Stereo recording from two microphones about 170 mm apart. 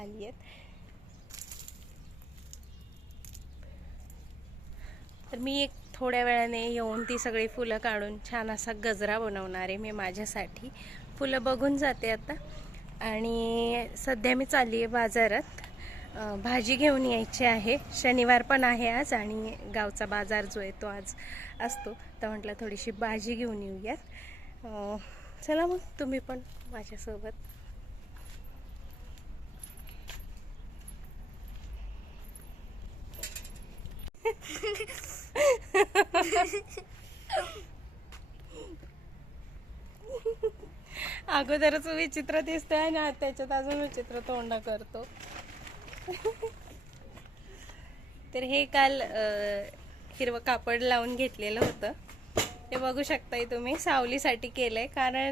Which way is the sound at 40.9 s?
10° right (ahead or behind).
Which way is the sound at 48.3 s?
10° right (ahead or behind).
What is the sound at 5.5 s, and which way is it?
A woman's voice, 5° left (ahead or behind).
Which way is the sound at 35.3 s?
Centre (ahead or behind).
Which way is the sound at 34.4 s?
5° left (ahead or behind).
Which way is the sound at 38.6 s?
20° right (ahead or behind).